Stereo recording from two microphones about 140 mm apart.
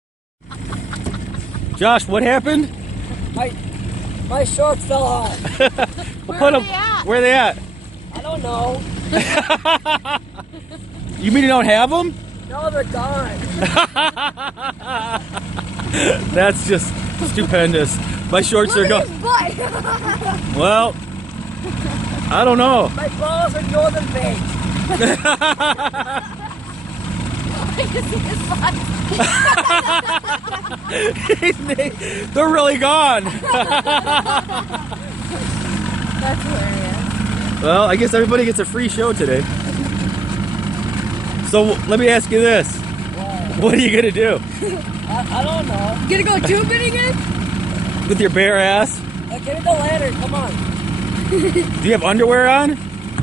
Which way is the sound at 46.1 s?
90° right.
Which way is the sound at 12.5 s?
15° left (ahead or behind).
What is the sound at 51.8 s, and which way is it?
Speech, 5° right (ahead or behind).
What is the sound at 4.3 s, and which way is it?
Speech, 10° left (ahead or behind).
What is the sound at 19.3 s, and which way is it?
Speech, 45° right (ahead or behind).